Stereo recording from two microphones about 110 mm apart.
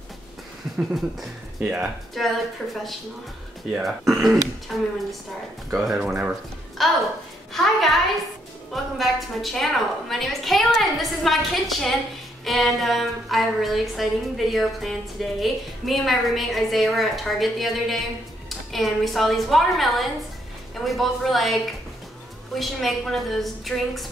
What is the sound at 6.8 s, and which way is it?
A woman's voice, centre (ahead or behind).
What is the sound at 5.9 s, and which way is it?
Speech, 5° right (ahead or behind).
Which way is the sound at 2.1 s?
Centre (ahead or behind).